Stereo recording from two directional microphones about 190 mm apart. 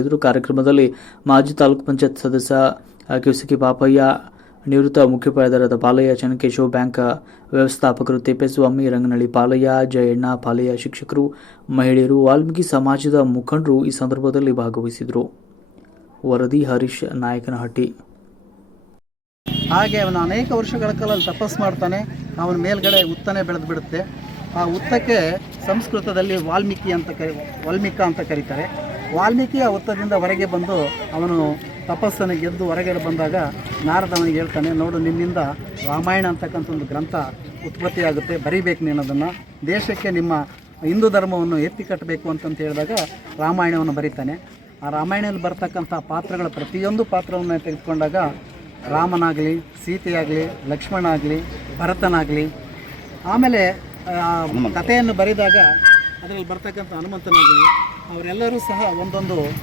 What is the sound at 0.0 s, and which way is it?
Speech, 5° left (ahead or behind).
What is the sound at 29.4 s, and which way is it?
Speech, 15° right (ahead or behind).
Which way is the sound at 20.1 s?
Centre (ahead or behind).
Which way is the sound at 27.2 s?
5° right (ahead or behind).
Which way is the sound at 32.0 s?
5° right (ahead or behind).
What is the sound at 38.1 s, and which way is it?
Speech, 5° right (ahead or behind).